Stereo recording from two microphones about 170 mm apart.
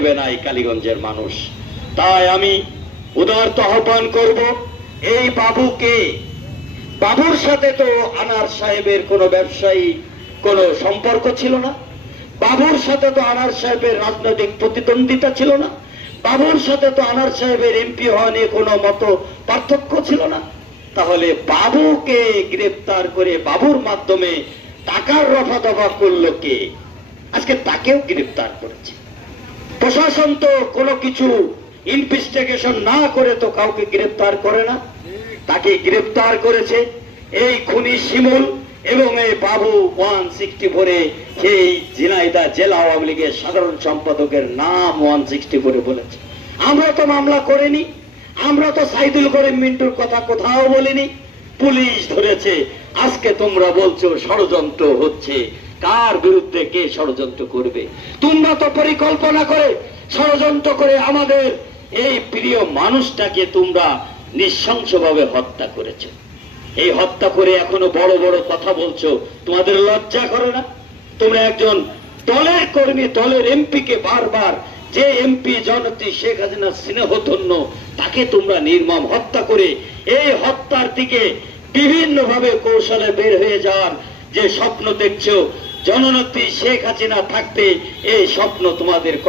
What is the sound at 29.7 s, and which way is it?
A man's voice, 60° right (ahead or behind).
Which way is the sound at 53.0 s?
65° right (ahead or behind).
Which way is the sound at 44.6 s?
60° right (ahead or behind).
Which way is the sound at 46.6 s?
60° right (ahead or behind).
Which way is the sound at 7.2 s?
55° right (ahead or behind).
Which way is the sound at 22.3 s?
60° right (ahead or behind).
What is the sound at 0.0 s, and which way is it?
Speech, 65° right (ahead or behind).